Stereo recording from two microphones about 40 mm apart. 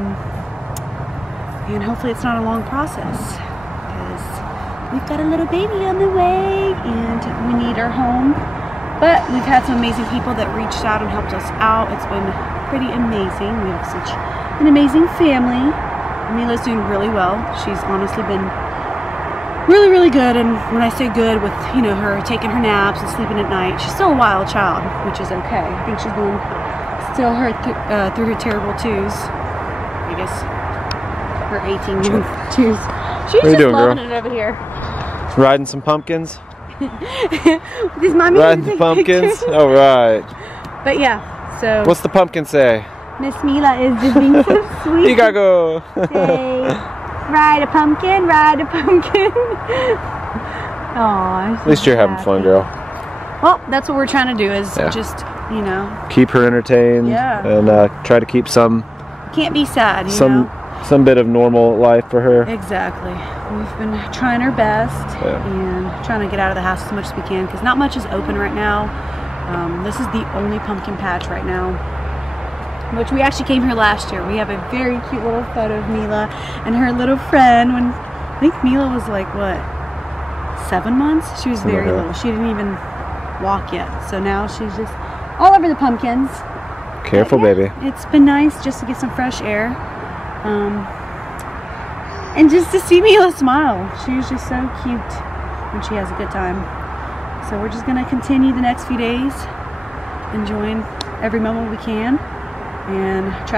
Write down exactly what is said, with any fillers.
And hopefully it's not a long process, because we've got a little baby on the way and we need our home. But we've had some amazing people that reached out and helped us out. It's been pretty amazing. We have such an amazing family. Mila's doing really well. She's honestly been really, really good. And when I say good, with, you know, her taking her naps and sleeping at night, she's still a wild child, which is okay. I think she's going still her th uh, through her terrible twos. I guess her eighteen month twos. She's just doing, loving girl? It over here. Riding some pumpkins. This mommy riding the pumpkins. All right. But yeah, so. What's the pumpkin say? Miss Mila is just being so sweet. You gotta go. Hey, ride a pumpkin, ride a pumpkin. Aww. At least you're happy. Having fun, girl. Well, that's what we're trying to do, is yeah. just, you know, keep her entertained. Yeah. And uh, try to keep some. Can't be sad. You some. know? Some bit of normal life for her. Exactly. We've been trying our best yeah. and trying to get out of the house as much as we can, because not much is open right now. Um, this is the only pumpkin patch right now, which we actually came here last year. We have a very cute little photo of Mila and her little friend when I think Mila was like, what, seven months? She was very mm-hmm. little. She didn't even walk yet. So now she's just all over the pumpkins. Careful, yeah, baby. It's been nice just to get some fresh air. Um, and just to see Mila smile. She's just so cute when she has a good time. So we're just going to continue the next few days, enjoying every moment we can, and try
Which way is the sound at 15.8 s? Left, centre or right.
Centre.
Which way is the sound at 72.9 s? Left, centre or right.
Centre.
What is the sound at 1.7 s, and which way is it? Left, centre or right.
Speech, centre.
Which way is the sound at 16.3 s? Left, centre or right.
Centre.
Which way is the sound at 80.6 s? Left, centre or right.
Centre.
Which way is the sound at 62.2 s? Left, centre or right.
Centre.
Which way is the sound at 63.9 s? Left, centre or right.
Centre.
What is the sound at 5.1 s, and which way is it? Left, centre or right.
Speech, centre.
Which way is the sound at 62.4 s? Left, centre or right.
Centre.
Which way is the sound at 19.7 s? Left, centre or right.
Centre.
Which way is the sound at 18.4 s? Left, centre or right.
Centre.